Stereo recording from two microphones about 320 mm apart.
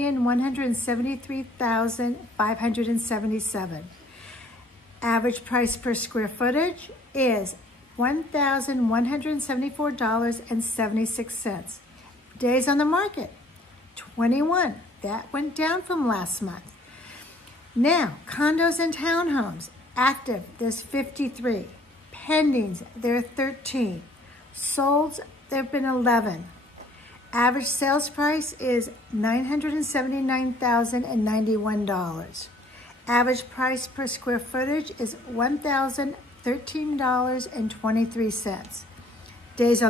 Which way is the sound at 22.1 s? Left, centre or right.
Centre.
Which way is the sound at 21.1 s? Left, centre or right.
Left.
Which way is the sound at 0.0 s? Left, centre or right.
Centre.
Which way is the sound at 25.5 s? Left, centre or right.
Centre.